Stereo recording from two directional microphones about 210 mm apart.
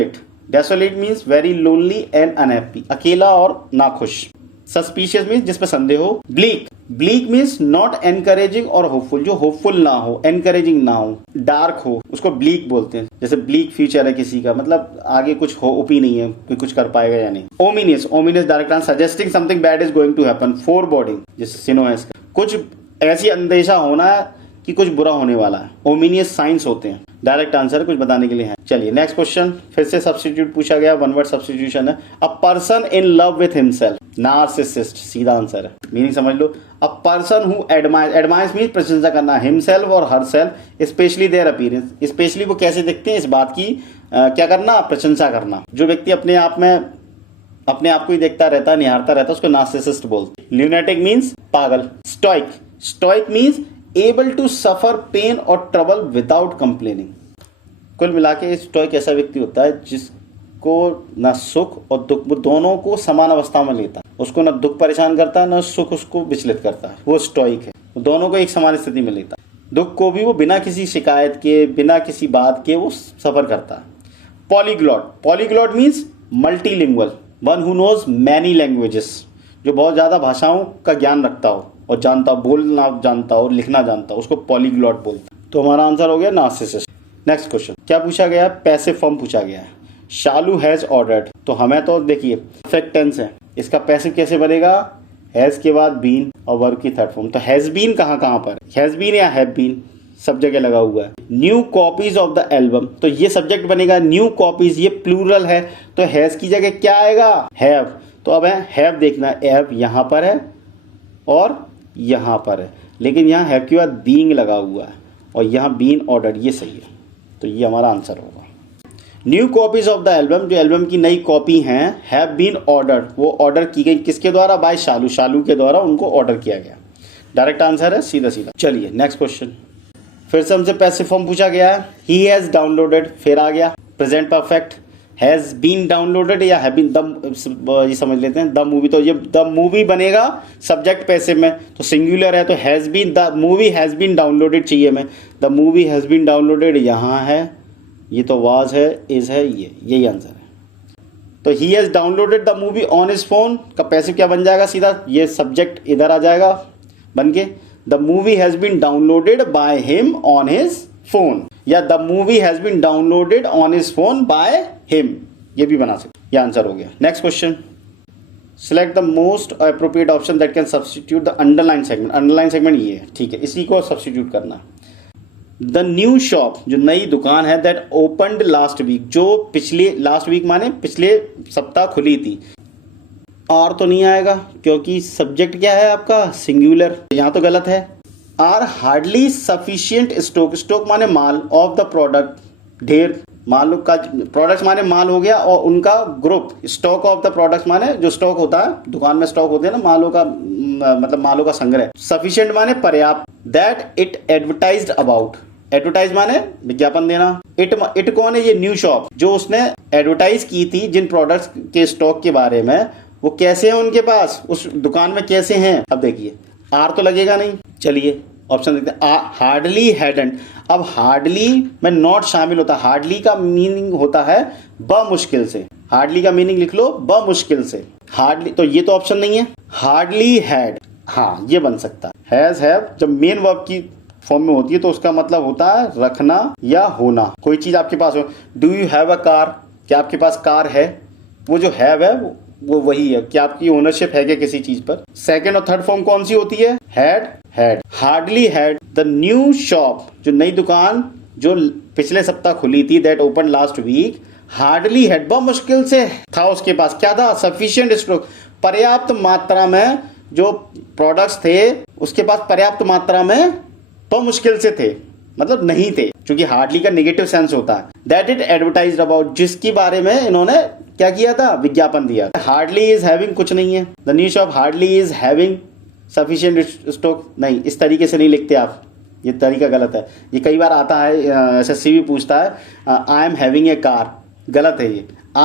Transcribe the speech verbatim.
Desolate means very lonely and unhappy, अकेला और नाखुश। सस्पिशियस मीन्स जिस पे संदेह हो। Bleak, bleak means not encouraging और होपफुल, जो होपफुल ना हो, एनकरेजिंग ना हो, डार्क हो, उसको ब्लीक बोलते हैं। जैसे ब्लीक फ्यूचर है किसी का, मतलब आगे कुछ हो ओपी नहीं है कि कुछ कर पाएगा या नहीं। ओमिनियस, ओमिनियस direct answer, suggesting something bad is going to happen. फोरबोर्डिंग, जैसे सिनोएस, कुछ ऐसी अंदेशा होना है कि कुछ बुरा होने वाला है। ओमिनियस साइंस होते हैं। डायरेक्ट आंसर कुछ बताने के लिए है। चलिए नेक्स्ट क्वेश्चन, फिर से सब्स्टिट्यूट पूछा गया, वन वर्ड सब्स्टिट्यूशन है। A person in love with himself, narcissist, सीधा आंसर है। मीनिंग समझ लो, a person who admires, admires means प्रशंसा करना, हिमसेल्फ और herself, specially there appearance, specially वो कैसे दिखते हैं इस बात की आ, क्या करना, प्रशंसा करना। जो व्यक्ति अपने आप में अपने आप को ही देखता रहता है, निहारता रहता है, उसको नार्सिसिस्ट बोलते हैं। ल्यूनेटिक मीन्स पागल। Stoic, stoic means able to suffer pen और ट्रबल विदाउट कंप्लेनिंग। कुल मिला के स्टोइक ऐसा व्यक्ति होता है जिसको न सुख और दुख दोनों को समान अवस्था में लेता है, उसको न दुख परेशान करता है न सुख उसको विचलित करता है, वो स्टोइक है। दोनों को एक समान स्थिति में लेता है, दुख को भी वो बिना किसी शिकायत के, बिना किसी बात के वो सफर करता है। Polyglot, polyglot means multilingual, one who knows many languages, जो बहुत ज्यादा भाषाओं का ज्ञान रखता हो और जानता, बोलना जानता हो, लिखना जानता हो, उसको पॉलीग्लॉट बोलते हैं। तो हमारा आंसर हो गया नार्सिसिस्ट। नेक्स्ट क्वेश्चन क्या पूछा गया है, पैसिव फॉर्म पूछा गया है। शालू हैज ऑर्डर्ड, तो हमें तो देखिए परफेक्ट टेंस है, इसका पैसिव कैसे बनेगा, हैज के बाद बीन और वर्ब की थर्ड फॉर्म। तो हैज बीन कहाँ कहाँ पर, हैज बीन या हैव बीन, सब जगह लगा हुआ है। New copies of the album, तो ये सब्जेक्ट बनेगा न्यू कॉपीज, ये प्लूरल है तो हैज की जगह क्या आएगा, हैव। तो अब है हैव देखना, हैव यहाँ पर है और यहाँ पर है, लेकिन यहाँ हैव के बाद बीइंग लगा हुआ है और यहाँ बीन ऑर्डर्ड, ये सही है। तो ये हमारा आंसर होगा। New copies of the album, जो एल्बम की नई कॉपी हैं, हैव बीन ऑर्डर्ड, वो ऑर्डर की गई किसके द्वारा, बाय शालू, शालू के द्वारा उनको ऑर्डर किया गया। डायरेक्ट आंसर है, सीधा सीधा। चलिए नेक्स्ट क्वेश्चन, फिर से हमसे पैसिव फॉर्म पूछा गया है। ही हैज डाउनलोडेड, फिर आ गया present perfect, has been downloaded या हैव बीन, द ये समझ लेते हैं द मूवी, तो ये द मूवी बनेगा सब्जेक्ट पैसिव में, तो सिंगुलर है तो has been, the movie has been downloaded चाहिए हमें, the movie has been downloaded यहाँ है, ये तो वाज है, इज है, ये यही आंसर है। तो he has downloaded the movie on his phone का पैसिव क्या बन जाएगा, सीधा ये सब्जेक्ट इधर आ जाएगा बन के, the movie has been downloaded by him on his phone, या the movie has been downloaded on his phone by him, ये भी बना सकते, ये आंसर हो गया। Next question, select the most appropriate option that can substitute the underline segment. Underline segment ये है, ठीक है, इसी को सब्स्टिट्यूट करना है। द न्यू शॉप, जो नई दुकान है, दैट ओपनड लास्ट वीक, जो पिछले, लास्ट वीक माने पिछले सप्ताह खुली थी। आर तो नहीं आएगा क्योंकि सब्जेक्ट क्या है आपका, सिंगुलर, यहाँ तो गलत है। Are hardly sufficient stock, stock माने माल, ऑफ द प्रोडक्ट, ढेर माल का, प्रोडक्ट्स माने माल हो गया, और उनका group, stock of the products माने जो स्टॉक होता है दुकान में, स्टॉक होते हैं ना मालों का, मतलब मालों का संग्रह। सफिशिएंट माने पर्याप्त, that it advertised about, advertise माने विज्ञापन देना। इट इट कौन है, ये न्यू शॉप, जो उसने एडवर्टाइज की थी जिन प्रोडक्ट्स के स्टॉक के बारे में, वो कैसे हैं उनके पास, उस दुकान में कैसे हैं। अब देखिए आर तो लगेगा नहीं, चलिए ऑप्शन देखते हैं। हार्डली हैडंट, अब हार्डली में नॉट शामिल होता, हार्डली का मीनिंग होता है ब मुश्किल से, हार्डली का मीनिंग लिख लो ब मुश्किल से, हार्डली, तो ये तो ऑप्शन नहीं है। हार्डली हैड, हाँ ये बन सकता है। हैज हैव जब मेन वर्ब की फॉर्म में होती है तो उसका मतलब होता है रखना या होना, कोई चीज आपके पास हो। Do you have a car, क्या आपके पास कार है, वो जो हैव है वो, वो वही है कि आपकी ओनरशिप है क्या किसी चीज पर। सेकंड और थर्ड फॉर्म कौन सी होती है, had had. Hardly had the new shop, जो नई दुकान जो पिछले सप्ताह खुली थी, that open last week, hardly had बहुत मुश्किल से था उसके पास, क्या था, सफिशिएंट स्टॉक, पर्याप्त मात्रा में जो प्रोडक्ट्स थे उसके पास पर्याप्त मात्रा में बहुत मुश्किल से थे, मतलब नहीं थे, क्योंकि हार्डली का नेगेटिव सेंस होता है। दैट इट एडवर्टाइज्ड अबाउट, जिसके बारे में इन्होंने क्या किया था, विज्ञापन दिया। हार्डली इज हैविंग कुछ नहीं है, the new shop hardly is having sufficient stock, नहीं, इस तरीके से नहीं लिखते आप, ये तरीका गलत है। ये कई बार आता है, एसएससी भी पूछता है I am having a car, गलत है ये।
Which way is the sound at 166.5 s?
45° left (ahead or behind).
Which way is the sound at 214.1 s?
45° left (ahead or behind).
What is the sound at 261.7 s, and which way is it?
A woman's voice, 40° left (ahead or behind).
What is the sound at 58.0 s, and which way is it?
Speech, 45° left (ahead or behind).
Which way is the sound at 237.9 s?
45° left (ahead or behind).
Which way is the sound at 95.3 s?
40° left (ahead or behind).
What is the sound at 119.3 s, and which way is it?
A man's voice, 45° left (ahead or behind).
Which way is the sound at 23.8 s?
45° left (ahead or behind).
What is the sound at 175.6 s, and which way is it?
Speech, 45° left (ahead or behind).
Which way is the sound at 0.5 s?
45° left (ahead or behind).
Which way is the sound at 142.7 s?
40° left (ahead or behind).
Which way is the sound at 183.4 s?
45° left (ahead or behind).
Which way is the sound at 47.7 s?
45° left (ahead or behind).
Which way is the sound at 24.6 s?
40° left (ahead or behind).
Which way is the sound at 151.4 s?
40° left (ahead or behind).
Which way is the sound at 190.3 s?
40° left (ahead or behind).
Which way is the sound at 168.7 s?
45° left (ahead or behind).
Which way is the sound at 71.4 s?
45° left (ahead or behind).